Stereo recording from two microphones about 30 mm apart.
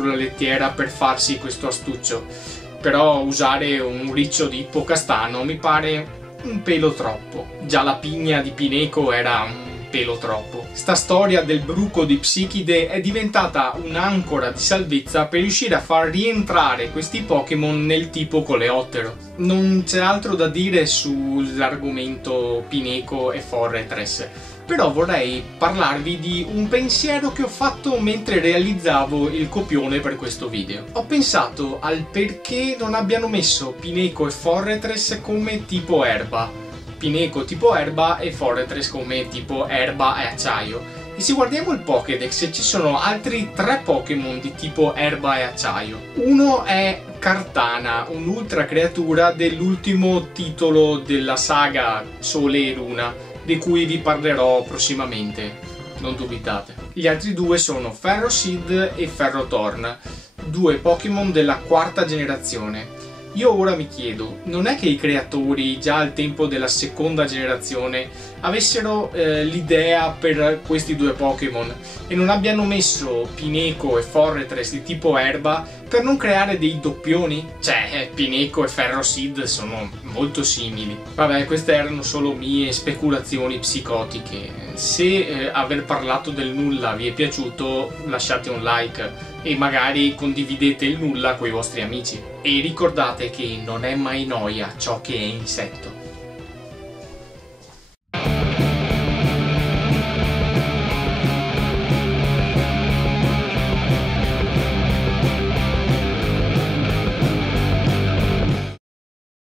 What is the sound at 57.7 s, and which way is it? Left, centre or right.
Speech, centre.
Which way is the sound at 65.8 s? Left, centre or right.
Centre.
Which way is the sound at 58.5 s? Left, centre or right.
Centre.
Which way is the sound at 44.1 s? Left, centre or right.
Centre.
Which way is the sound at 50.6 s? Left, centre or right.
Centre.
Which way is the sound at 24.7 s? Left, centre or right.
Centre.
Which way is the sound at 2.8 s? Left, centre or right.
Centre.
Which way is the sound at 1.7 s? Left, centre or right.
Centre.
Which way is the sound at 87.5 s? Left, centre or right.
Centre.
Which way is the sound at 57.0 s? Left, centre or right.
Left.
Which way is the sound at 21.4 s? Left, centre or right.
Centre.